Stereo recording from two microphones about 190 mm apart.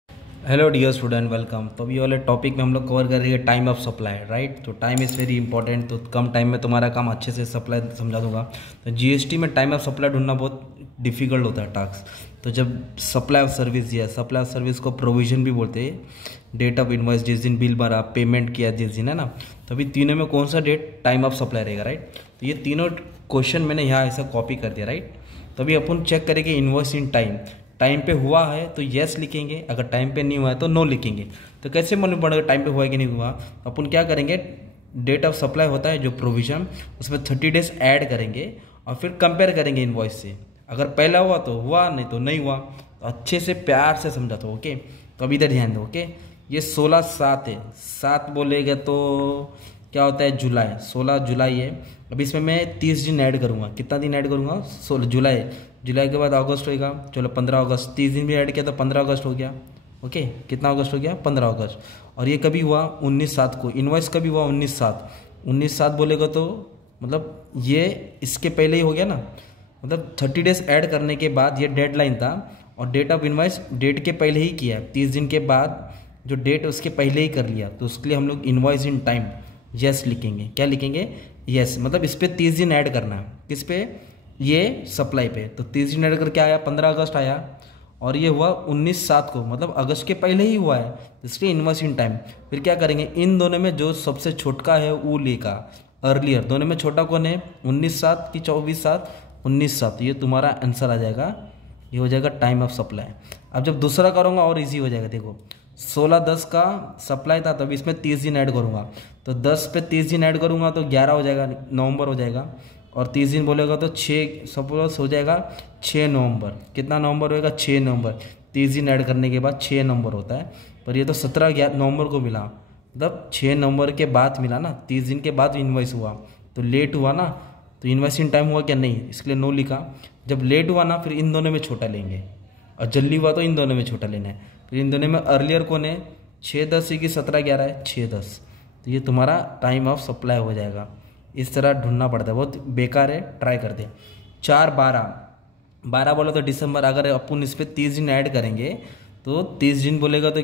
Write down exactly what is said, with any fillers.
Hello dear student, welcome. तो अभी वाले टॉपिक में हम लोग कवर कर रही है टाइम ऑफ सप्लाई, राइट। तो टाइम इज़ वेरी इंपॉर्टेंट। तो कम टाइम में तुम्हारा काम अच्छे से सप्लाई समझा दूंगा। तो जीएसटी में टाइम ऑफ सप्लाई ढूंढना बहुत डिफिकल्ट होता है टास्क। तो जब सप्लाई ऑफ सर्विस या सप्लाई ऑफ सर्विस को प्रोविजन भी बोलते हैं, डेट ऑफ इनवॉइस, जिस दिन बिल भरा, पेमेंट किया जिस दिन, है ना। तो अभी तीनों में कौन सा डेट टाइम ऑफ सप्लाई रहेगा, राइट। तो ये तीनों क्वेश्चन मैंने यहाँ ऐसा कॉपी कर दिया, राइट। तो अभी अपन चेक करेंगे इनवॉइस इन टाइम। टाइम पे हुआ है तो येस लिखेंगे, अगर टाइम पे नहीं हुआ है तो नो लिखेंगे। तो कैसे मालूम पड़ेगा टाइम पे हुआ है कि नहीं हुआ। अपन क्या करेंगे, डेट ऑफ सप्लाई होता है जो प्रोविजन, उसमें थर्टी डेज ऐड करेंगे और फिर कंपेयर करेंगे इनवॉइस से। अगर पहला हुआ तो हुआ, नहीं तो नहीं हुआ। तो अच्छे से प्यार से समझा दो, ओके। तो अभी इधर ध्यान दो, ओके। ये सोलह सात है, सात बोलेगा तो क्या होता है, जुलाई। सोलह जुलाई है। अभी इसमें मैं तीस दिन ऐड करूँगा। कितना दिन ऐड करूँगा, सोलह जुलाई। जुलाई के बाद अगस्त होएगा, चलो पंद्रह अगस्त। तीस दिन भी ऐड किया तो पंद्रह अगस्त हो गया, ओके। कितना अगस्त हो गया, पंद्रह अगस्त। और ये कभी हुआ उन्नीस सात को। इनवॉइस कभी हुआ उन्नीस सात। उन्नीस सात बोलेगा तो मतलब ये इसके पहले ही हो गया ना। मतलब थर्टी डेज ऐड करने के बाद ये डेडलाइन था और डेट ऑफ इनवॉइस डेट के पहले ही किया। तीस दिन के बाद जो डेट उसके पहले ही कर लिया, तो उसके लिए हम लोग इनवॉइस इन टाइम यस लिखेंगे। क्या लिखेंगे, यस। मतलब इस पर तीस दिन ऐड करना है। किस पे, ये सप्लाई पे। तो तीस दिन ऐड करके आया, पंद्रह अगस्त आया और ये हुआ उन्नीस सात को, मतलब अगस्त के पहले ही हुआ है, इसलिए इनवॉइस इन टाइम। फिर क्या करेंगे, इन दोनों में जो सबसे छोटका है वो लेगा अर्लियर। दोनों में छोटा कौन है, उन्नीस सात की चौबीस सात, उन्नीस सात। ये तुम्हारा आंसर आ जाएगा, ये हो जाएगा टाइम ऑफ सप्लाई। अब जब दूसरा करूँगा और ईजी हो जाएगा। देखो सोलह दस का सप्लाई था, तब इसमें तीस दिन ऐड करूँगा। तो दस पे तीस दिन ऐड करूँगा तो ग्यारह हो जाएगा, नवंबर हो जाएगा। और तीस दिन बोलेगा तो छः सपोज हो जाएगा छः नवंबर। कितना नवंबर होएगा, छः नवंबर। तीस दिन ऐड करने के बाद छः नवंबर होता है, पर ये तो सत्रह नवंबर को मिला, मतलब छः नवंबर के बाद मिला ना। तीस दिन के बाद इन्वाइस हुआ तो लेट हुआ ना, तो इन्वाइस इन टाइम हुआ क्या, नहीं, इसके लिए नो लिखा। जब लेट हुआ ना, फिर इन दोनों में छोटा लेंगे, और जल्दी हुआ तो इन दोनों में छोटा लेना है। फिर इन दोनों में अर्लियर कौन है, छः दस की सत्रह ग्यारह है, छः दस। तो ये तुम्हारा टाइम ऑफ सप्लाई हो जाएगा। इस तरह ढूंढना पड़ता है, बहुत बेकार है, ट्राई करते हैं। चार बारह, बारह बोला तो दिसंबर। अगर अपन इस पर तीस दिन ऐड करेंगे तो तीस दिन बोलेगा तो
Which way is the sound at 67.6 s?
50° left (ahead or behind).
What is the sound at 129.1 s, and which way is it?
A man's voice, 50° left (ahead or behind).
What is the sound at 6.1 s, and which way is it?
A man's voice, 30° left (ahead or behind).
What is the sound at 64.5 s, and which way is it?
A man's voice, 50° left (ahead or behind).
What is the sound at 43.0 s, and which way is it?
A man's voice, 30° left (ahead or behind).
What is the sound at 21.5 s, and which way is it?
A man's voice, 35° left (ahead or behind).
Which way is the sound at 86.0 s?
55° left (ahead or behind).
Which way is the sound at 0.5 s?
35° left (ahead or behind).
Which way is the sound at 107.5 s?
55° left (ahead or behind).